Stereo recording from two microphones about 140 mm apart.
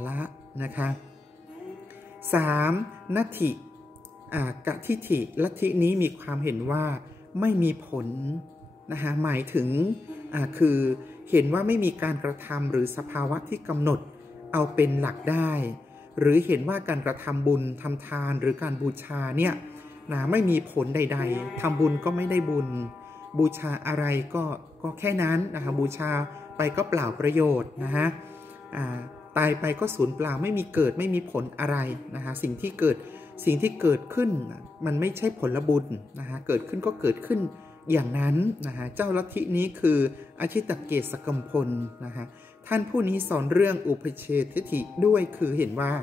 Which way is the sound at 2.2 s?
15° right (ahead or behind).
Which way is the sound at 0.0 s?
10° right (ahead or behind).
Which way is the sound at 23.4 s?
15° right (ahead or behind).